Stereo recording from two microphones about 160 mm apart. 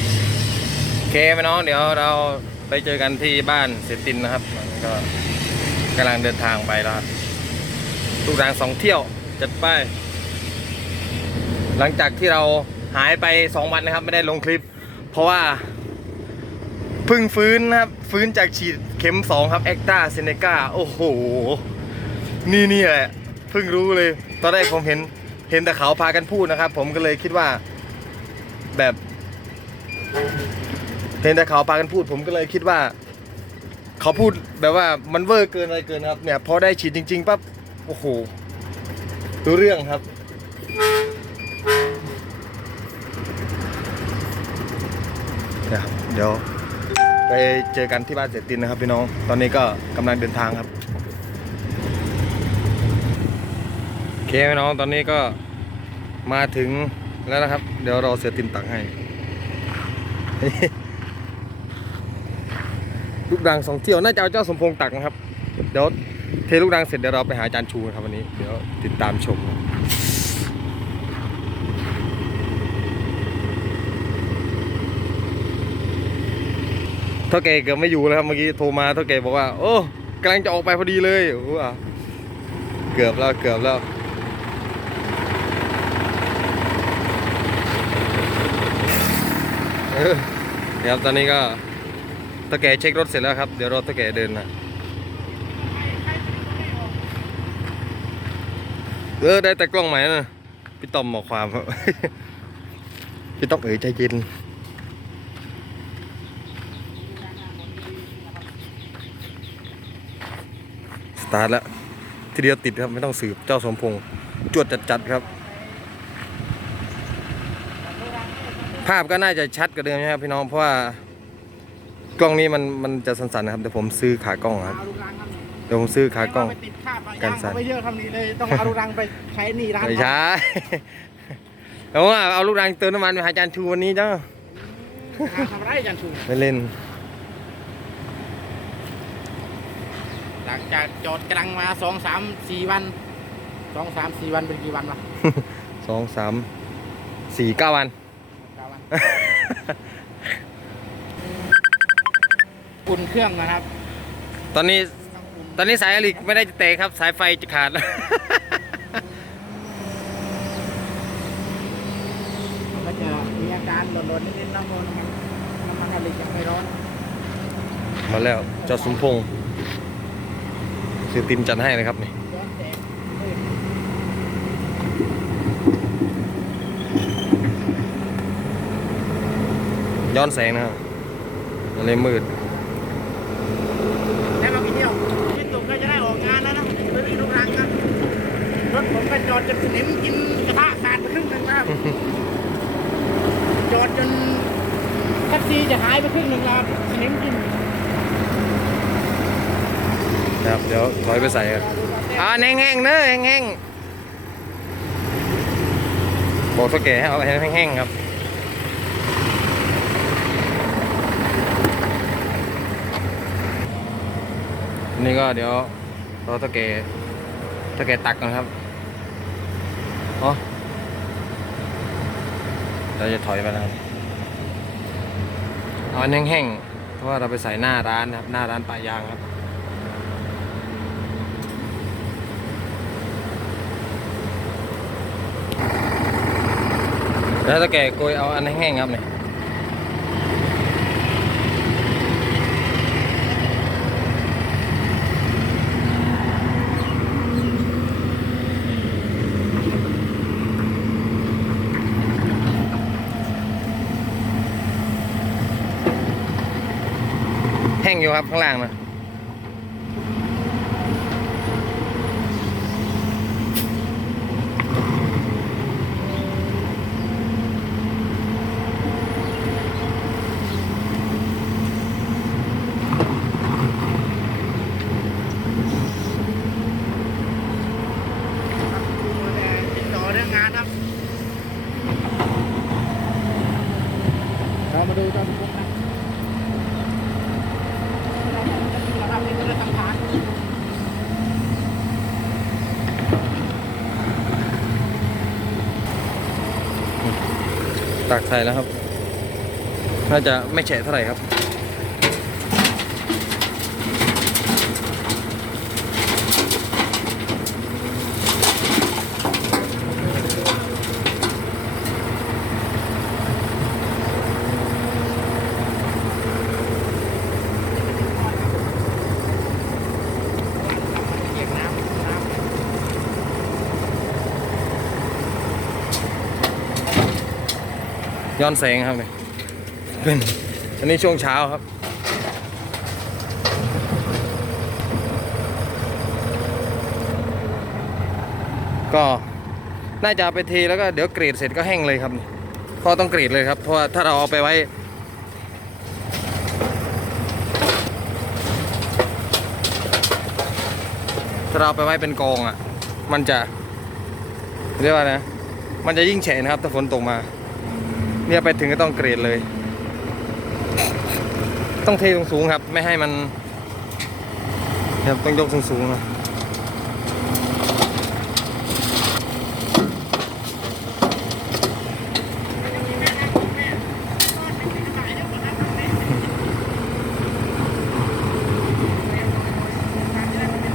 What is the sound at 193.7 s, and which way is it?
Vehicle, 90° left.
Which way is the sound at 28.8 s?
10° right (ahead or behind).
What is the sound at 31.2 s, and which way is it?
Speech, 25° right (ahead or behind).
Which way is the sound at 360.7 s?
25° right (ahead or behind).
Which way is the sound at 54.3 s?
Centre (ahead or behind).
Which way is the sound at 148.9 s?
15° right (ahead or behind).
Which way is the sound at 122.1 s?
5° right (ahead or behind).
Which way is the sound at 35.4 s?
40° right (ahead or behind).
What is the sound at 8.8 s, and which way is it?
Speech, 5° right (ahead or behind).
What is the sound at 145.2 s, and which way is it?
Speech, 10° right (ahead or behind).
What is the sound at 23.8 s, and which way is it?
Speech, 10° right (ahead or behind).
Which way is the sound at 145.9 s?
25° right (ahead or behind).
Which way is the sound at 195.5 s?
40° left (ahead or behind).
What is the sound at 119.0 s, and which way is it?
Speech, 10° right (ahead or behind).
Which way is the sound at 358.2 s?
5° right (ahead or behind).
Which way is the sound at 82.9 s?
5° left (ahead or behind).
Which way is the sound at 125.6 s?
10° right (ahead or behind).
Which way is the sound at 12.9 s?
15° right (ahead or behind).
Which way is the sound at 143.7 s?
30° right (ahead or behind).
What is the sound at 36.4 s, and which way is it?
Speech, 10° left (ahead or behind).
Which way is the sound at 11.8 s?
20° right (ahead or behind).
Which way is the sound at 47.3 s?
25° right (ahead or behind).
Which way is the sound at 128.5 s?
5° right (ahead or behind).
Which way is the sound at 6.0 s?
5° right (ahead or behind).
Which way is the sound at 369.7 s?
30° right (ahead or behind).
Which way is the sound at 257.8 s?
20° right (ahead or behind).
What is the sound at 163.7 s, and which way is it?
Vehicle, 50° left (ahead or behind).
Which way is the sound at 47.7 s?
10° right (ahead or behind).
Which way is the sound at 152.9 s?
90° right.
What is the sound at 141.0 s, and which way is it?
Speech, 40° right (ahead or behind).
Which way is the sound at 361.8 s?
20° right (ahead or behind).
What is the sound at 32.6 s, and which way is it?
Speech, 5° right (ahead or behind).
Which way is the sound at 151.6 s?
70° left (ahead or behind).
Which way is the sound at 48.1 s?
25° right (ahead or behind).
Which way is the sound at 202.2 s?
10° right (ahead or behind).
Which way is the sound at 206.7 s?
5° right (ahead or behind).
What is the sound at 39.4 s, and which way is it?
Speech, 40° right (ahead or behind).